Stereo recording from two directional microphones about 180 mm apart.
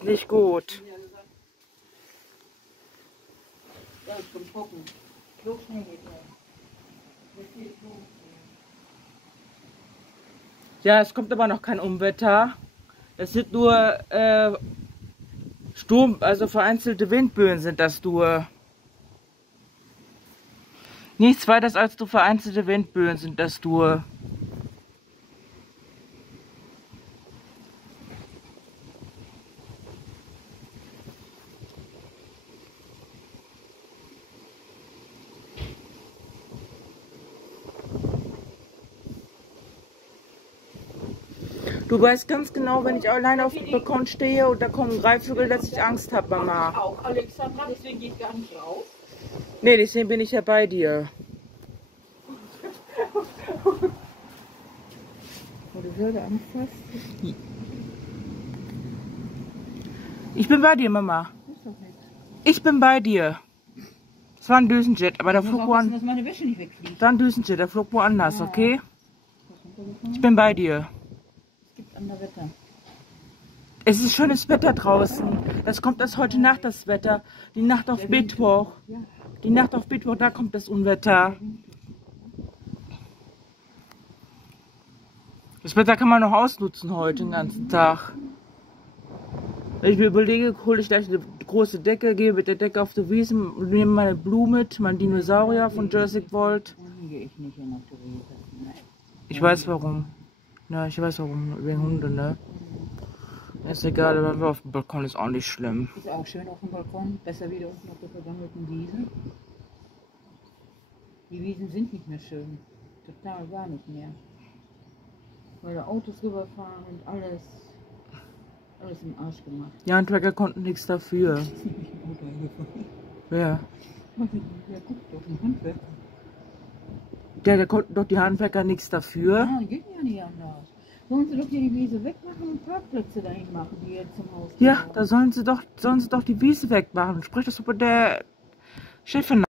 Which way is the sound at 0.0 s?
10° left (ahead or behind).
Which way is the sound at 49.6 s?
20° right (ahead or behind).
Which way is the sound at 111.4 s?
50° left (ahead or behind).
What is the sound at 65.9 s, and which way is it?
A woman's voice, 35° left (ahead or behind).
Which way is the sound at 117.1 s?
45° left (ahead or behind).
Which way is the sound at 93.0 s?
25° left (ahead or behind).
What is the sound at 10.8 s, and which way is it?
Speech, 30° right (ahead or behind).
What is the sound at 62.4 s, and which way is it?
Speech, 15° left (ahead or behind).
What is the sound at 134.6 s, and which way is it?
Speech, 15° left (ahead or behind).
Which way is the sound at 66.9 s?
20° left (ahead or behind).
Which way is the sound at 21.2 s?
Centre (ahead or behind).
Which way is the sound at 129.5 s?
50° left (ahead or behind).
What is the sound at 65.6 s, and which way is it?
A man's voice, 20° left (ahead or behind).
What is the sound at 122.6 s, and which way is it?
Speech, 40° left (ahead or behind).